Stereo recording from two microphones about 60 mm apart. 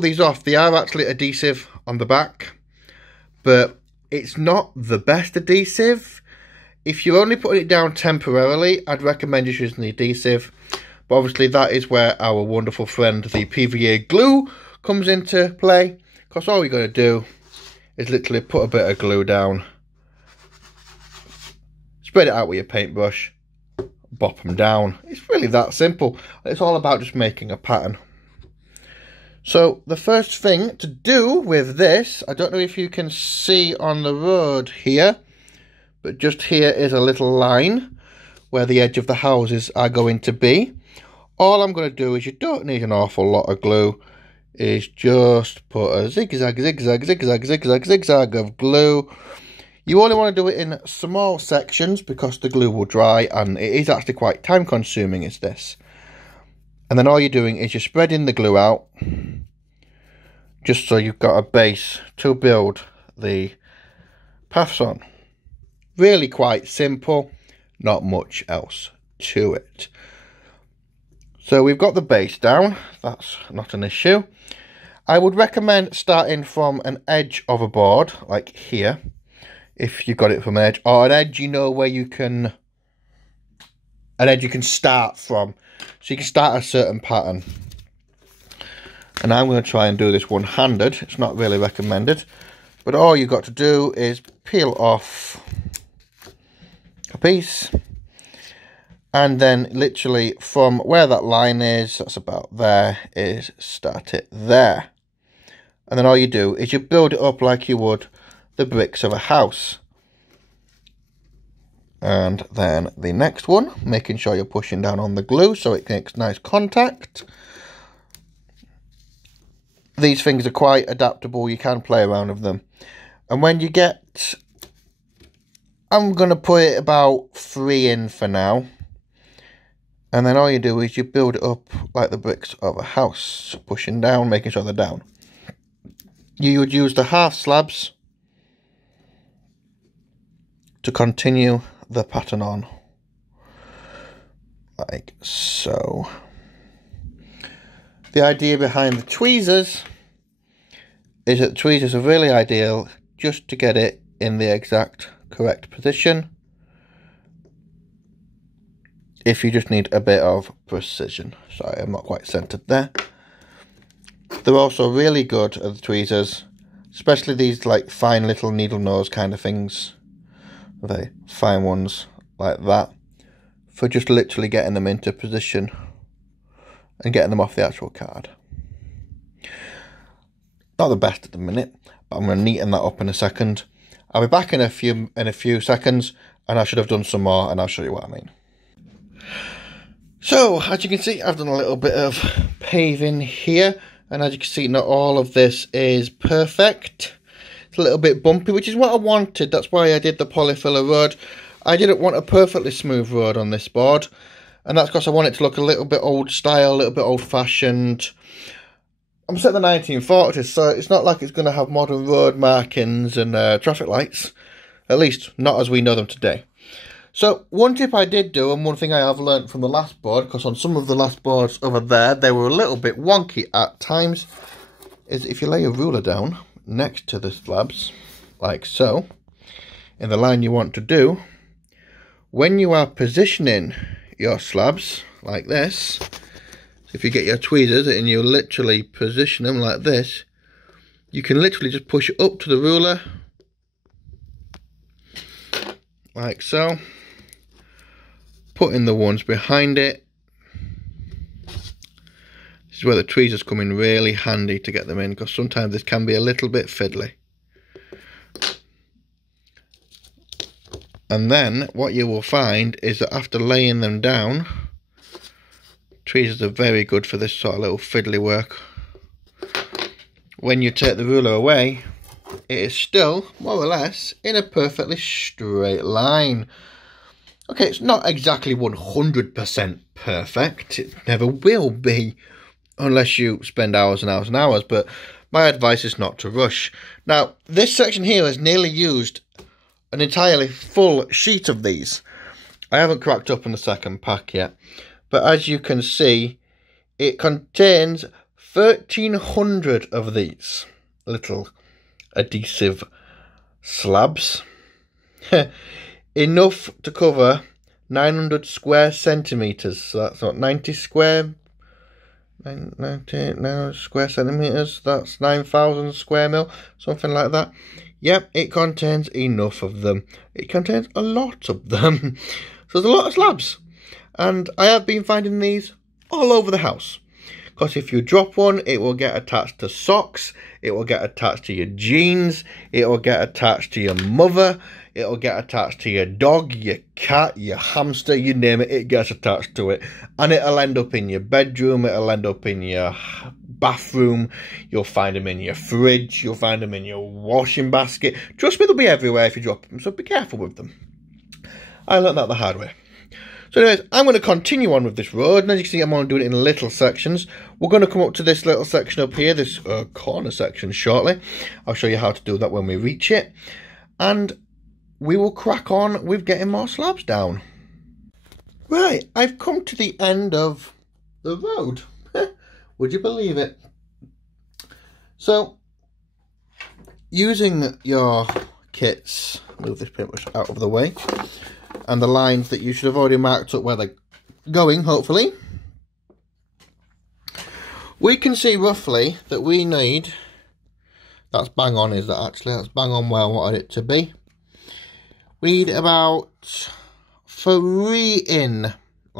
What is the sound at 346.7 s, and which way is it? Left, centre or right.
Speech, centre.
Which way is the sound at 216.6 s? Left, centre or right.
Centre.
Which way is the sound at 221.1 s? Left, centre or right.
Left.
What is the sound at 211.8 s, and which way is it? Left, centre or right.
Speech, right.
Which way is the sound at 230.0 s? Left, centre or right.
Centre.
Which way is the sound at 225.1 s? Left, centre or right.
Left.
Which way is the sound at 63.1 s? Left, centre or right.
Right.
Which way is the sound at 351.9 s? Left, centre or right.
Right.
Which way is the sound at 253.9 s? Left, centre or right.
Right.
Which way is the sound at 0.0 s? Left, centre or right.
Centre.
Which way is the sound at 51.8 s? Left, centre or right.
Right.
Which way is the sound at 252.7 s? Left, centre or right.
Right.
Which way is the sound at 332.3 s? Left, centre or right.
Right.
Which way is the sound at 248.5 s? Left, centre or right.
Right.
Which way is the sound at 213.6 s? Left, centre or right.
Right.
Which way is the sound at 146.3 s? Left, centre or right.
Right.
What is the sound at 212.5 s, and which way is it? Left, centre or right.
Speech, right.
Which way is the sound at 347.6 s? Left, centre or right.
Right.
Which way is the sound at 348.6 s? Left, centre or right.
Right.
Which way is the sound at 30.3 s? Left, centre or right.
Right.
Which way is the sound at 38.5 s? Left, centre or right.
Centre.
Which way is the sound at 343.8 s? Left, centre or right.
Right.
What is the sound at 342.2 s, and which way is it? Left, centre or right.
Speech, centre.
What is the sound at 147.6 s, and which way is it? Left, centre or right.
Speech, right.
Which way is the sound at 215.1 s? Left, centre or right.
Centre.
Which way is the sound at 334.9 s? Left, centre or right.
Centre.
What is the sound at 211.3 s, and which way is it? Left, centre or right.
Speech, right.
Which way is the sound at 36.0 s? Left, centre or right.
Right.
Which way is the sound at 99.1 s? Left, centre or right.
Centre.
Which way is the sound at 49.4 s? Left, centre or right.
Right.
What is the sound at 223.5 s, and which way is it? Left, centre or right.
Speech, left.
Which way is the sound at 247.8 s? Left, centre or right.
Centre.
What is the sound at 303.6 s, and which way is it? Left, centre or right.
Speech, right.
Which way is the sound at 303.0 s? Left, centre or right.
Centre.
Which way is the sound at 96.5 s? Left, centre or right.
Right.